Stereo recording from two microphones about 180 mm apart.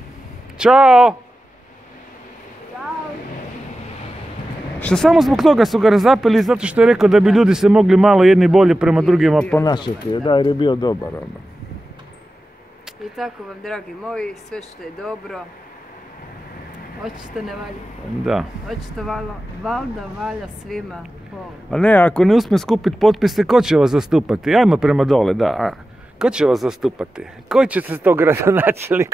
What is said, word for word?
Ćao! Ćao! Što samo zbog toga su ga razapeli, zato što je rekao da bi ljudi se mogli malo jedni bolje prema drugima ponašati. Da, jer je bio dobar ono. I tako vam, dragi moji, sve što je dobro, očito ne valja. Da. Očito valjda valja svima. A ne, ako ne uspije skupiti potpise, ko će vas zastupati? Ajmo prema dole, da. Ko će vas zastupati? Koji će se to gradonačelnik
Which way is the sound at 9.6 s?
25° left (ahead or behind).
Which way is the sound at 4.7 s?
5° left (ahead or behind).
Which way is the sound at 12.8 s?
Centre (ahead or behind).